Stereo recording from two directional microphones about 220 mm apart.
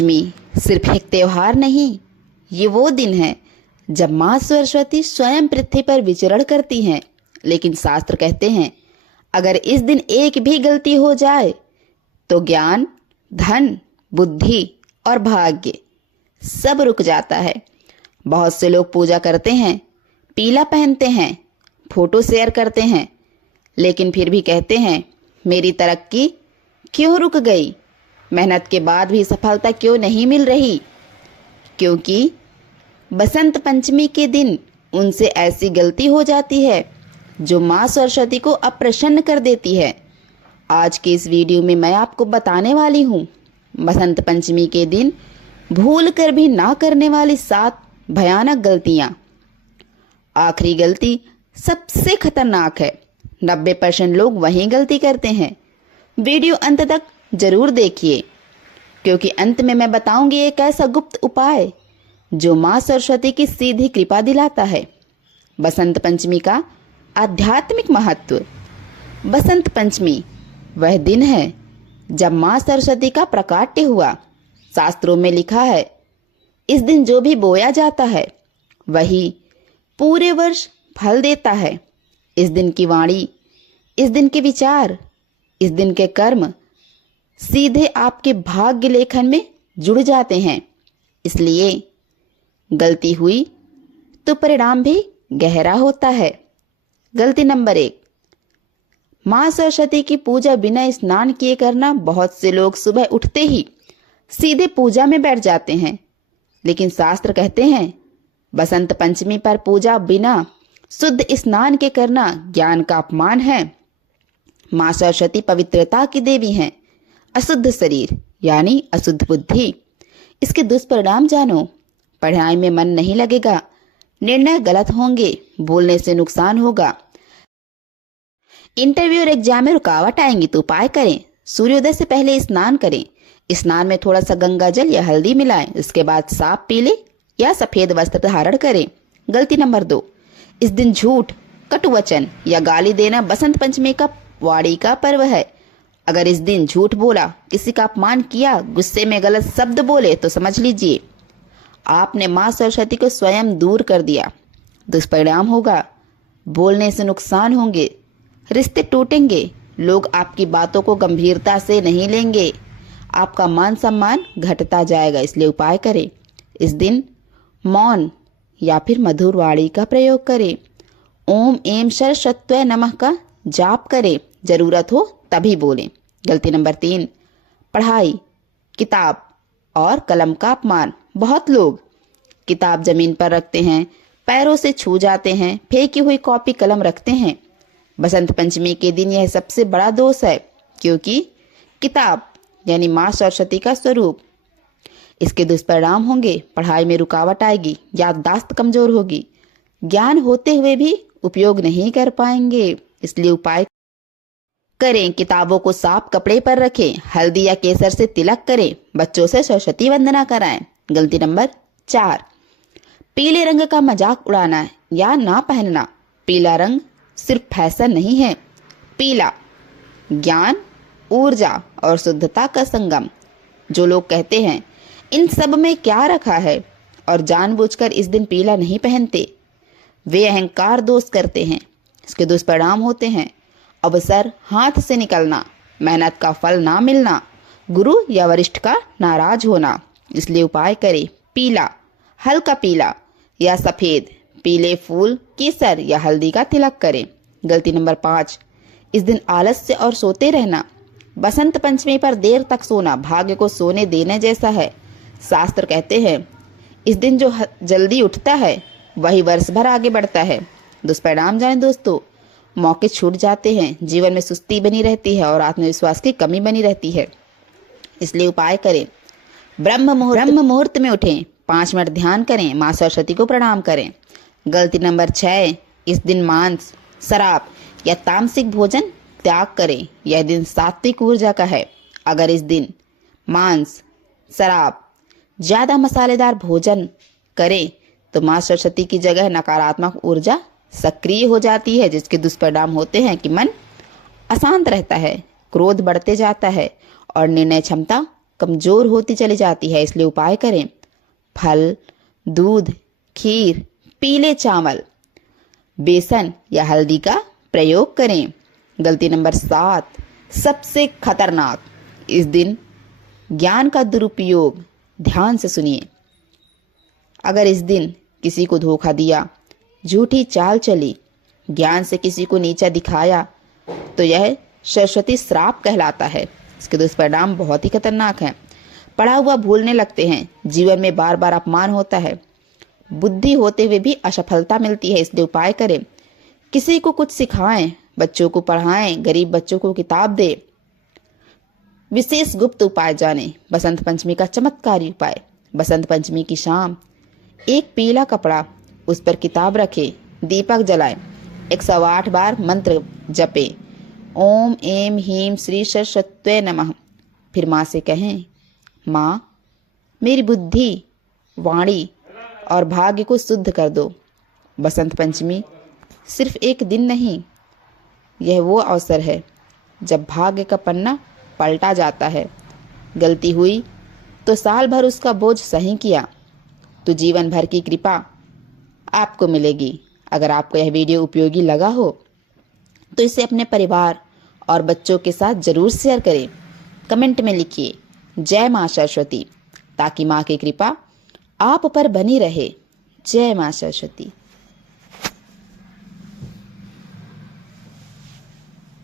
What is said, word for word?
में सिर्फ एक त्योहार नहीं, ये वो दिन है जब माँ सरस्वती स्वयं पृथ्वी पर विचरण करती हैं। लेकिन शास्त्र कहते हैं अगर इस दिन एक भी गलती हो जाए तो ज्ञान, धन, बुद्धि और भाग्य सब रुक जाता है। बहुत से लोग पूजा करते हैं, पीला पहनते हैं, फोटो शेयर करते हैं, लेकिन फिर भी कहते हैं मेरी तरक्की क्यों रुक गई, मेहनत के बाद भी सफलता क्यों नहीं मिल रही। क्योंकि बसंत पंचमी के दिन उनसे ऐसी गलती हो जाती है जो माँ सरस्वती को अप्रसन्न कर देती है। आज के इस वीडियो में मैं आपको बताने वाली हूँ बसंत पंचमी के दिन भूल कर भी ना करने वाली सात भयानक गलतियाँ। आखिरी गलती सबसे खतरनाक है। नब्बे परसेंट लोग वही गलती करते हैं। वीडियो अंत तक जरूर देखिए, क्योंकि अंत में मैं बताऊंगी एक ऐसा गुप्त उपाय जो माँ सरस्वती की सीधी कृपा दिलाता है। बसंत पंचमी का आध्यात्मिक महत्व। बसंत पंचमी वह दिन है जब माँ सरस्वती का प्रकाट्य हुआ। शास्त्रों में लिखा है इस दिन जो भी बोया जाता है वही पूरे वर्ष फल देता है। इस दिन की वाणी, इस दिन के विचार, इस दिन के कर्म सीधे आपके भाग्य लेखन में जुड़ जाते हैं। इसलिए गलती हुई तो परिणाम भी गहरा होता है। गलती नंबर एक, माँ सरस्वती की पूजा बिना स्नान किए करना। बहुत से लोग सुबह उठते ही सीधे पूजा में बैठ जाते हैं, लेकिन शास्त्र कहते हैं बसंत पंचमी पर पूजा बिना शुद्ध स्नान के करना ज्ञान का अपमान है। माँ सरस्वती पवित्रता की देवी हैं। अशुद्ध शरीर यानी अशुद्ध बुद्धि। इसके दुष्परिणाम जानो। पढ़ाई में मन नहीं लगेगा, निर्णय गलत होंगे, बोलने से नुकसान होगा, इंटरव्यू और एग्जाम में रुकावट आएंगी। तो उपाय करें, सूर्योदय से पहले स्नान करें। स्नान में थोड़ा सा गंगा जल या हल्दी मिलाएं। इसके बाद साफ पीले या सफेद वस्त्र धारण करें। गलती नंबर दो, इस दिन झूठ, कटु वचन या गाली देना। बसंत पंचमी का वाणी का पर्व है। अगर इस दिन झूठ बोला, किसी का अपमान किया, गुस्से में गलत शब्द बोले तो समझ लीजिए आपने माँ सरस्वती को स्वयं दूर कर दिया। दुष्परिणाम होगा, बोलने से नुकसान होंगे, रिश्ते टूटेंगे, लोग आपकी बातों को गंभीरता से नहीं लेंगे, आपका मान सम्मान घटता जाएगा। इसलिए उपाय करें, इस दिन मौन या फिर मधुर वाणी का प्रयोग करें। ओम एम सरस्वत्यै नमः का जाप करें। जरूरत हो तभी बोलें। गलती नंबर तीन, पढ़ाई, किताब और कलम का अपमान। बहुत लोग किताब जमीन पर रखते हैं, पैरों से छू जाते हैं, फेंकी हुई कॉपी कलम रखते हैं। बसंत पंचमी के दिन यह सबसे बड़ा दोष है, क्योंकि किताब यानी माँ सरस्वती का स्वरूप। इसके दुष्परिणाम होंगे, पढ़ाई में रुकावट आएगी, याददाश्त कमजोर होगी, ज्ञान होते हुए भी उपयोग नहीं कर पाएंगे। इसलिए उपाय करें, किताबों को साफ कपड़े पर रखें, हल्दी या केसर से तिलक करें, बच्चों से सरस्वती वंदना कराएं। गलती नंबर चार। पीले रंग का मजाक उड़ाना या ना पहनना। पीला रंग सिर्फ फैशन नहीं है, पीला ज्ञान, ऊर्जा और शुद्धता का संगम। जो लोग कहते हैं इन सब में क्या रखा है और जानबूझकर इस दिन पीला नहीं पहनते, वे अहंकार दोष करते हैं। इसके दुष्परिणाम होते हैं अवसर हाथ से निकलना, मेहनत का फल ना मिलना, गुरु या वरिष्ठ का नाराज होना। इसलिए उपाय करें, पीला, हल्का पीला या सफेद, पीले फूल, केसर या हल्दी का तिलक करें। गलती नंबर पाँच। इस दिन आलस्य और सोते रहना। बसंत पंचमी पर देर तक सोना भाग्य को सोने देने जैसा है। शास्त्र कहते हैं इस दिन जो जल्दी उठता है वही वर्ष भर आगे बढ़ता है। दुष्परिणाम जाने दोस्तों, मौके छूट जाते हैं, जीवन में सुस्ती बनी रहती है और आत्मविश्वास की कमी बनी रहती है। इसलिए उपाय करें, ब्रह्म मुहूर्त ब्रह्म मुहूर्त में उठें, पाँच मिनट ध्यान करें, माँ सरस्वती को प्रणाम करें। गलती नंबर छः। इस दिन मांस, शराब या तामसिक भोजन त्याग करें। यह दिन सात्विक ऊर्जा का है। अगर इस दिन मांस, शराब, ज्यादा मसालेदार भोजन करें तो माँ सरस्वती की जगह नकारात्मक ऊर्जा सक्रिय हो जाती है, जिसके दुष्परिणाम होते हैं कि मन अशांत रहता है, क्रोध बढ़ते जाता है और निर्णय क्षमता कमजोर होती चली जाती है। इसलिए उपाय करें, फल, दूध, खीर, पीले चावल, बेसन या हल्दी का प्रयोग करें। गलती नंबर सात, सबसे खतरनाक। इस दिन ज्ञान का दुरुपयोग। ध्यान से सुनिए, अगर इस दिन किसी को धोखा दिया, झूठी चाल चली, ज्ञान से किसी को नीचा दिखाया तो यह सरस्वती श्राप कहलाता है। इसके दुष्परिणाम बहुत ही खतरनाक हैं। पढ़ा हुआ भूलने लगते हैं, जीवन में बार बार अपमान होता है, बुद्धि होते हुए भी असफलता मिलती है। इसलिए उपाय करें, किसी को कुछ सिखाएं, बच्चों को पढ़ाएं, गरीब बच्चों को किताब दे। विशेष गुप्त उपाय जाने। बसंत पंचमी का चमत्कारी उपाय। बसंत पंचमी की शाम एक पीला कपड़ा, उस पर किताब रखें, दीपक जलाएं, एक सौ आठ बार मंत्र जपें, ओम एम हीम श्री सरस्वत्यै नमः। फिर माँ से कहें, माँ मेरी बुद्धि, वाणी और भाग्य को शुद्ध कर दो। बसंत पंचमी सिर्फ एक दिन नहीं, यह वो अवसर है जब भाग्य का पन्ना पलटा जाता है। गलती हुई तो साल भर उसका बोझ सही किया तो जीवन भर की कृपा आपको मिलेगी। अगर आपको यह वीडियो उपयोगी लगा हो तो इसे अपने परिवार और बच्चों के साथ जरूर शेयर करें। कमेंट में लिखिए जय माँ सरस्वती, ताकि माँ की कृपा आप पर बनी रहे। जय माँ सरस्वती।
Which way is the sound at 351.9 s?
30° right (ahead or behind).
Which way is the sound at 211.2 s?
35° right (ahead or behind).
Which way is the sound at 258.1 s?
35° right (ahead or behind).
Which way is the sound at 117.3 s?
35° right (ahead or behind).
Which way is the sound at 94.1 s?
35° right (ahead or behind).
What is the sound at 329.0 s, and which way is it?
Speech, 35° right (ahead or behind).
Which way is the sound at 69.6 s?
35° right (ahead or behind).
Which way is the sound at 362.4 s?
30° right (ahead or behind).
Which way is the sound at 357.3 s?
30° right (ahead or behind).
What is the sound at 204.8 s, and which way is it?
Speech, 40° right (ahead or behind).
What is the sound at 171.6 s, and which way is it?
Speech, 35° right (ahead or behind).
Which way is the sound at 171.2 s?
25° right (ahead or behind).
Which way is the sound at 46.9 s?
35° right (ahead or behind).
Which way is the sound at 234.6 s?
30° right (ahead or behind).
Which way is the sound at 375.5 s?
30° right (ahead or behind).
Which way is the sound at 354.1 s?
20° right (ahead or behind).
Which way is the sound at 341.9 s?
30° right (ahead or behind).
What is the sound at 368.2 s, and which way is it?
A woman's voice, 30° right (ahead or behind).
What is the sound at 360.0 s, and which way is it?
A woman's voice, 30° right (ahead or behind).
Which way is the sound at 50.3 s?
40° right (ahead or behind).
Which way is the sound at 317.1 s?
35° right (ahead or behind).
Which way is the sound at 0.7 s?
40° right (ahead or behind).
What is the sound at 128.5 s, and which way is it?
A woman's voice, 40° right (ahead or behind).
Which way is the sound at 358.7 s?
30° right (ahead or behind).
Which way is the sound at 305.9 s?
30° right (ahead or behind).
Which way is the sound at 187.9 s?
35° right (ahead or behind).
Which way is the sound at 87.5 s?
35° right (ahead or behind).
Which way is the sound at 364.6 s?
30° right (ahead or behind).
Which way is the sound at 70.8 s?
40° right (ahead or behind).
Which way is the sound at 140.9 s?
35° right (ahead or behind).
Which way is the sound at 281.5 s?
35° right (ahead or behind).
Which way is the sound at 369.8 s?
30° right (ahead or behind).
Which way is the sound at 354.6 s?
30° right (ahead or behind).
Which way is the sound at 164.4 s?
35° right (ahead or behind).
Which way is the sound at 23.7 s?
35° right (ahead or behind).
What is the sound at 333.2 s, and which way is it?
Speech, 30° right (ahead or behind).